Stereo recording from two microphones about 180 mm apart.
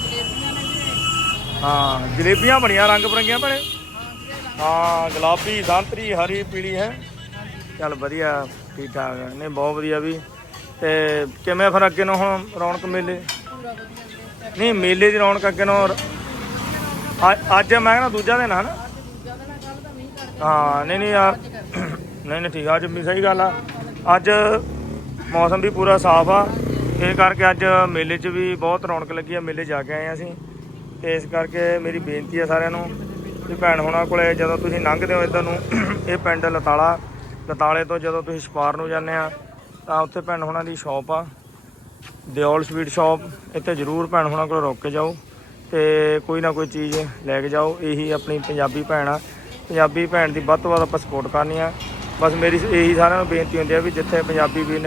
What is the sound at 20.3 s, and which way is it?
Speech, 5° left (ahead or behind).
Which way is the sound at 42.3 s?
Centre (ahead or behind).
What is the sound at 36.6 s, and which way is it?
Speech, 15° left (ahead or behind).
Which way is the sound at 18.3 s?
5° left (ahead or behind).